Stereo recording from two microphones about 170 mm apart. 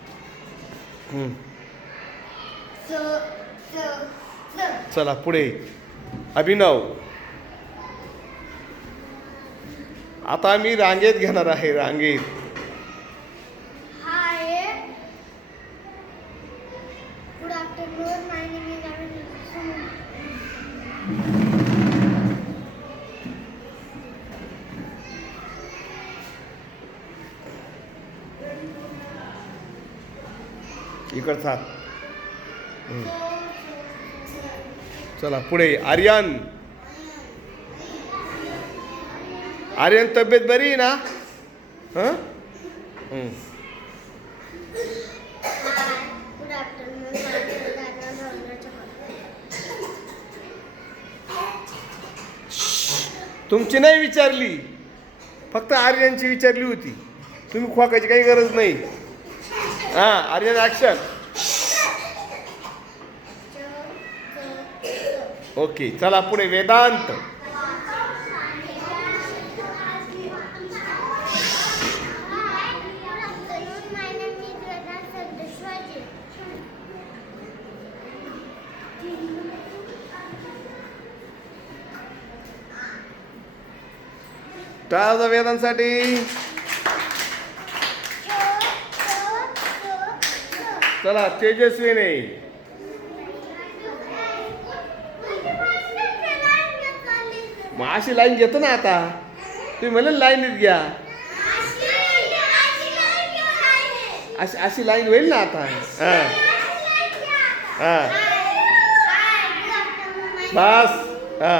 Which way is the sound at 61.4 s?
Centre (ahead or behind).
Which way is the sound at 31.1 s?
25° left (ahead or behind).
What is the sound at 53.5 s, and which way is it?
A man's voice, 5° right (ahead or behind).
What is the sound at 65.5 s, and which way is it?
A man's voice, 5° left (ahead or behind).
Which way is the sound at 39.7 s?
10° left (ahead or behind).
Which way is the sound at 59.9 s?
10° left (ahead or behind).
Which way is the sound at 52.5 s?
5° right (ahead or behind).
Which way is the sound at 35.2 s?
Centre (ahead or behind).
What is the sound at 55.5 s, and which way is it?
A man's voice, 15° left (ahead or behind).